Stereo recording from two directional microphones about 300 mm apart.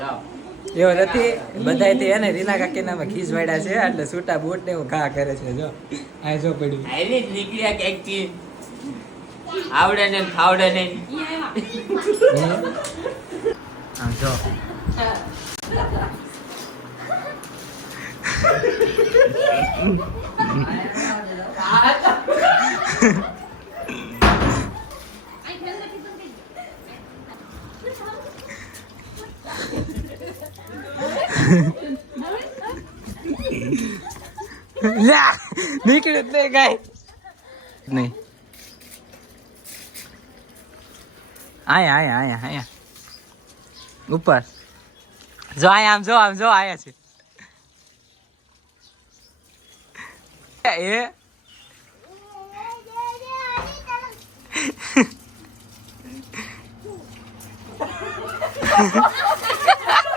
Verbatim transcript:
એવો નથી બધાય તે એને રીના કાકીના માં ખીસ વાડ્યા છે એટલે છૂટા બૂટ ને એવું ઘા કરે છે જો આ જો પડ્યું આઈલી નીકળ્યા કે એક ચીજ આવડે ને ફાવડે ને આ જો લા નીકળે જ નહીં ગાય નહીં આયા આયા આયા આયા ઉપર જો આયા આમ જો આમ જો આયા છે એ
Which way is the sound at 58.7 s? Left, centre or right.
Centre.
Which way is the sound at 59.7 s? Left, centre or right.
Centre.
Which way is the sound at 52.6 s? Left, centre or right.
Centre.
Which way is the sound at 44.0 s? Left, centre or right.
Centre.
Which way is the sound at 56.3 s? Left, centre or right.
Centre.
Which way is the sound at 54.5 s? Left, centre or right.
Centre.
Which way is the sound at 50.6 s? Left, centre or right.
Centre.